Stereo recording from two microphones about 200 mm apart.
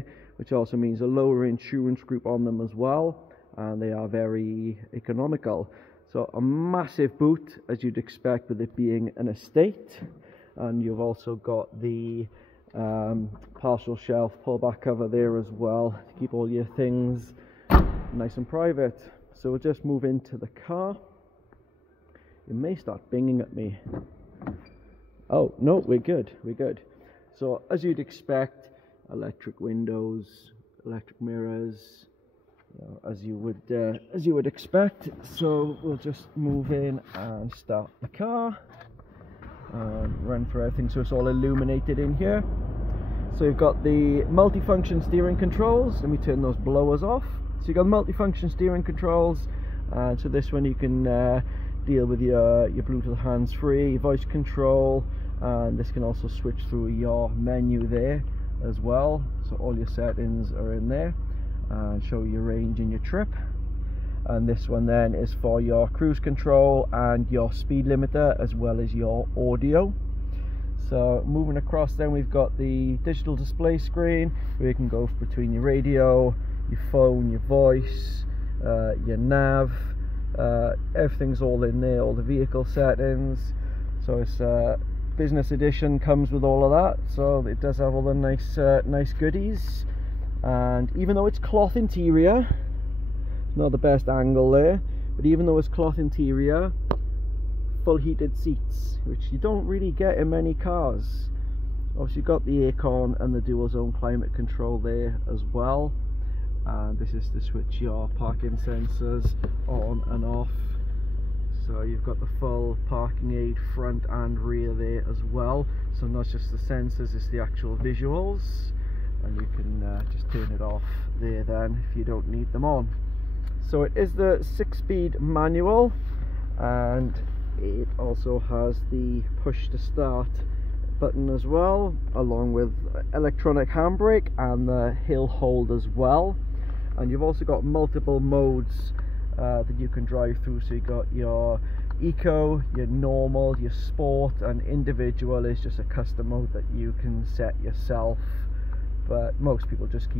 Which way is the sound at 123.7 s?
15° right (ahead or behind).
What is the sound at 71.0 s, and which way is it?
Speech, 20° right (ahead or behind).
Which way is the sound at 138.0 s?
15° left (ahead or behind).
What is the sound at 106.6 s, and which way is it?
Speech, 5° right (ahead or behind).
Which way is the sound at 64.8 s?
10° right (ahead or behind).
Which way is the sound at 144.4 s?
10° right (ahead or behind).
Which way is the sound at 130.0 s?
15° right (ahead or behind).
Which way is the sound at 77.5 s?
15° right (ahead or behind).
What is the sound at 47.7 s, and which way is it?
Speech, 20° right (ahead or behind).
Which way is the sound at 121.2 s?
10° right (ahead or behind).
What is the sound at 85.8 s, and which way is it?
Speech, 20° right (ahead or behind).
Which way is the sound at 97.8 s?
15° right (ahead or behind).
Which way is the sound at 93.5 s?
45° right (ahead or behind).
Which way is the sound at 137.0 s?
10° right (ahead or behind).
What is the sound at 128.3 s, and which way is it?
Speech, 10° right (ahead or behind).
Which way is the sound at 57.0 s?
5° left (ahead or behind).